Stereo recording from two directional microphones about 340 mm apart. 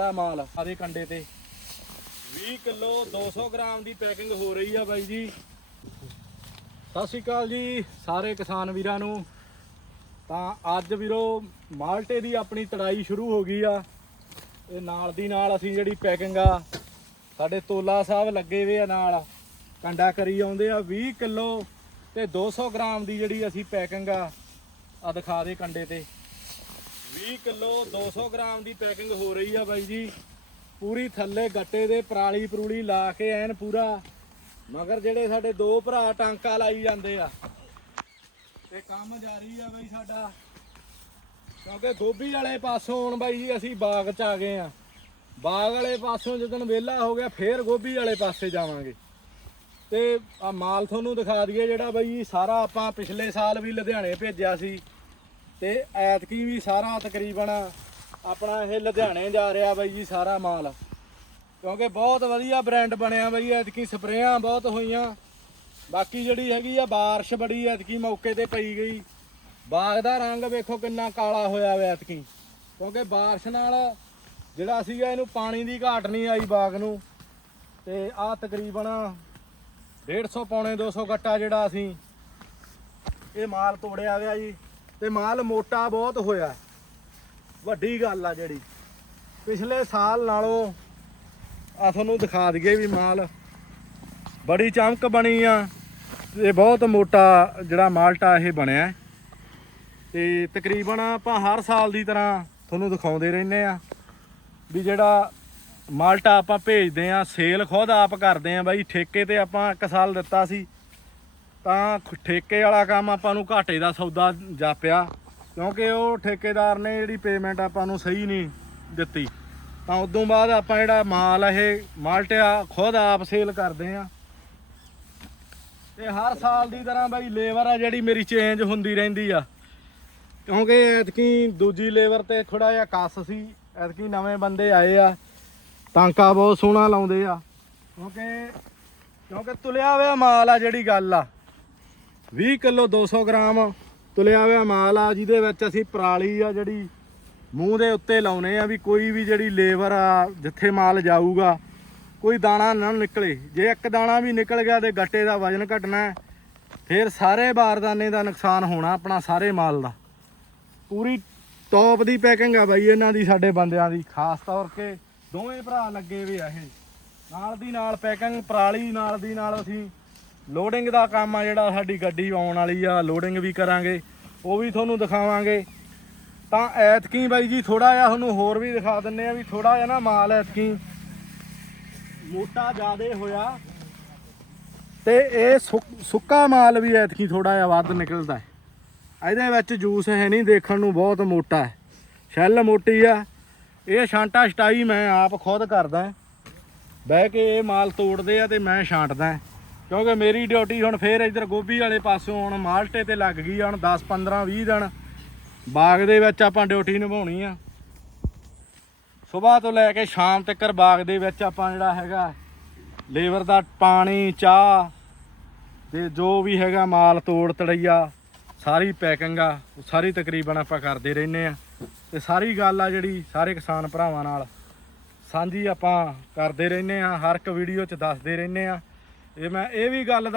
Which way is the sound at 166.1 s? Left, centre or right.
Centre.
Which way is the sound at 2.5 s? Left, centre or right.
Left.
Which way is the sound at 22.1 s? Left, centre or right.
Centre.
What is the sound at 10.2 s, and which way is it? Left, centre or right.
Speech, centre.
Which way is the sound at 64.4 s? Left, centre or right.
Centre.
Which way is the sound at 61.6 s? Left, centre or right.
Centre.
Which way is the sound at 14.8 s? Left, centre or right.
Centre.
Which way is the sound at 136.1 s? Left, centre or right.
Centre.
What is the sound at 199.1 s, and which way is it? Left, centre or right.
Speech, centre.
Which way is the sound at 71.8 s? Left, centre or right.
Left.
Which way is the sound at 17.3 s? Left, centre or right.
Centre.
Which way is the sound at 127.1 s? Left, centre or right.
Centre.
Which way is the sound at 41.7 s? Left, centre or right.
Centre.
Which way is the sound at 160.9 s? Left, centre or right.
Centre.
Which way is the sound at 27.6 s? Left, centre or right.
Left.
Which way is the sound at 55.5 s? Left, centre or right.
Centre.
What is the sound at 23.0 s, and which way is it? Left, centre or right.
A man's voice, centre.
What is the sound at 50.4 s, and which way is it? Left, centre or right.
Speech, centre.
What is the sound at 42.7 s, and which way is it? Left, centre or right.
A man's voice, centre.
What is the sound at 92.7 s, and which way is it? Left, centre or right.
A man's voice, left.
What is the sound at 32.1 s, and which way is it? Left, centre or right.
Speech, left.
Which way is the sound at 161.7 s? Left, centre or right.
Right.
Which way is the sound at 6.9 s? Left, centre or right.
Centre.